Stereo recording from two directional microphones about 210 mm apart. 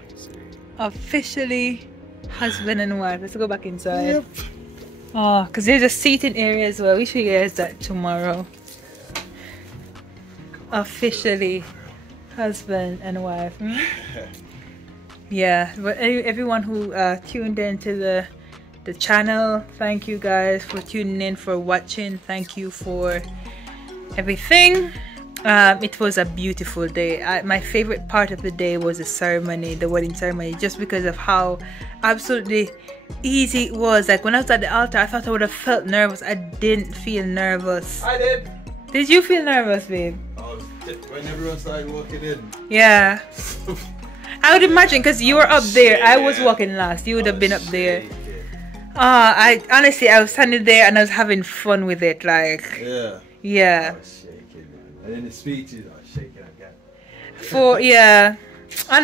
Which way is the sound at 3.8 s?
15° left (ahead or behind).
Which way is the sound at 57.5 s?
25° left (ahead or behind).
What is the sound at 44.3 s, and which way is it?
A woman's voice, centre (ahead or behind).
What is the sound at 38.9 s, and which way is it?
Speech, 5° left (ahead or behind).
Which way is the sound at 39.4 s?
10° left (ahead or behind).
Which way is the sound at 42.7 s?
Centre (ahead or behind).